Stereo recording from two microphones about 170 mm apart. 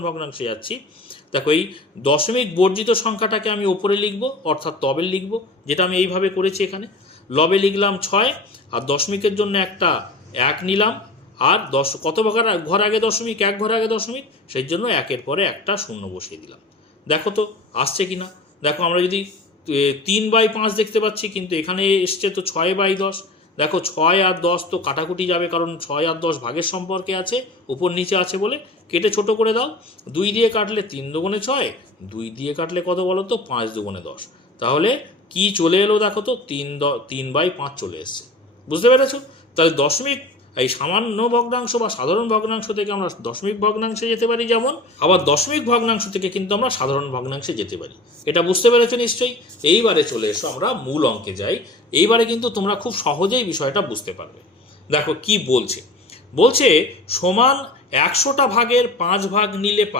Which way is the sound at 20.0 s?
35° left (ahead or behind).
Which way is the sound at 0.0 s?
35° left (ahead or behind).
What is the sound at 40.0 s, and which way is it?
A man's voice, 35° left (ahead or behind).